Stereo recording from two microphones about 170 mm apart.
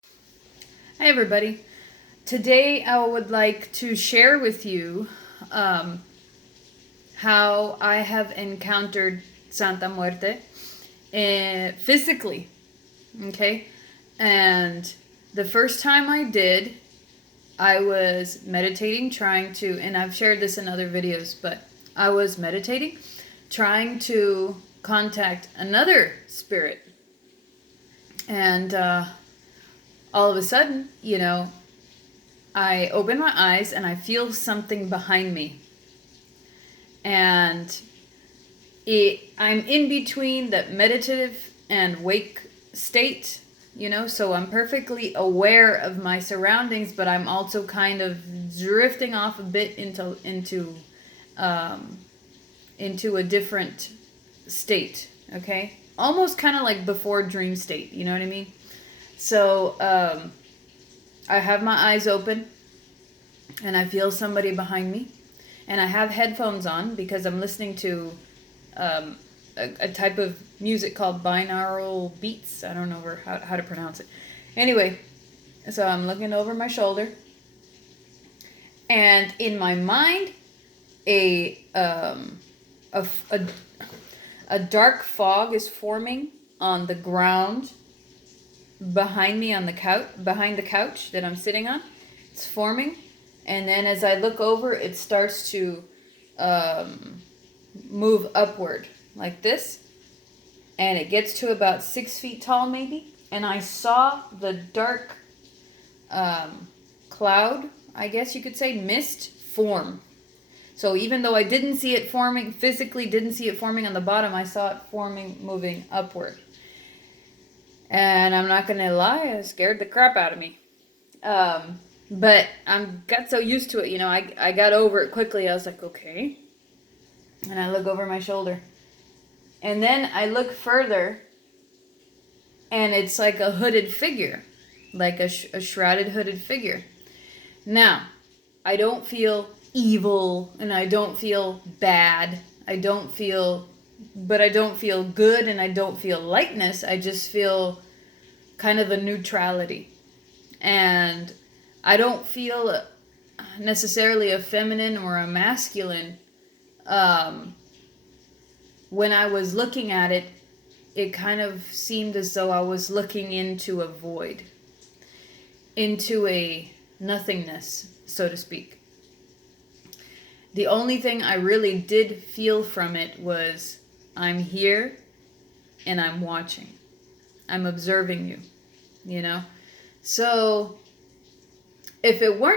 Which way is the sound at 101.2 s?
20° right (ahead or behind).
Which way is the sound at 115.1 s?
10° left (ahead or behind).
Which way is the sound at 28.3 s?
20° right (ahead or behind).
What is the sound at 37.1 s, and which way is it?
A woman's voice, 15° right (ahead or behind).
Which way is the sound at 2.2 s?
15° left (ahead or behind).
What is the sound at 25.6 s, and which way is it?
Speech, 20° right (ahead or behind).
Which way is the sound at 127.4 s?
15° left (ahead or behind).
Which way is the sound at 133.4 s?
15° right (ahead or behind).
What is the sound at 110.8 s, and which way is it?
A woman's voice, 20° left (ahead or behind).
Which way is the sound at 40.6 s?
20° right (ahead or behind).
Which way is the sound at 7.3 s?
20° right (ahead or behind).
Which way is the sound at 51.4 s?
15° right (ahead or behind).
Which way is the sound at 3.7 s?
20° right (ahead or behind).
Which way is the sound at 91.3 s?
40° right (ahead or behind).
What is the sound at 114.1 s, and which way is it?
Speech, 20° right (ahead or behind).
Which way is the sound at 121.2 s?
10° left (ahead or behind).